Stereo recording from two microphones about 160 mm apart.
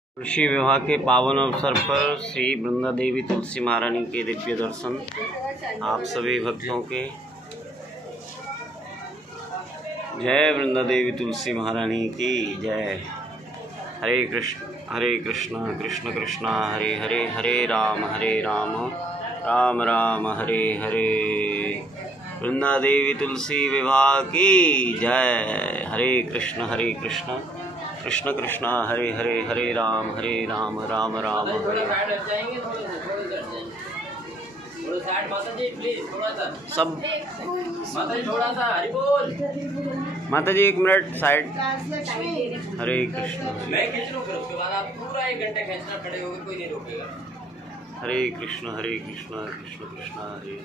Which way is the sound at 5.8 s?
Centre (ahead or behind).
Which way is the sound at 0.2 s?
5° left (ahead or behind).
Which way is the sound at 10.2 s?
5° left (ahead or behind).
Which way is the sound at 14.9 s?
Centre (ahead or behind).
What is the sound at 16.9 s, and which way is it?
Music, 5° left (ahead or behind).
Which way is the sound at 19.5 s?
5° left (ahead or behind).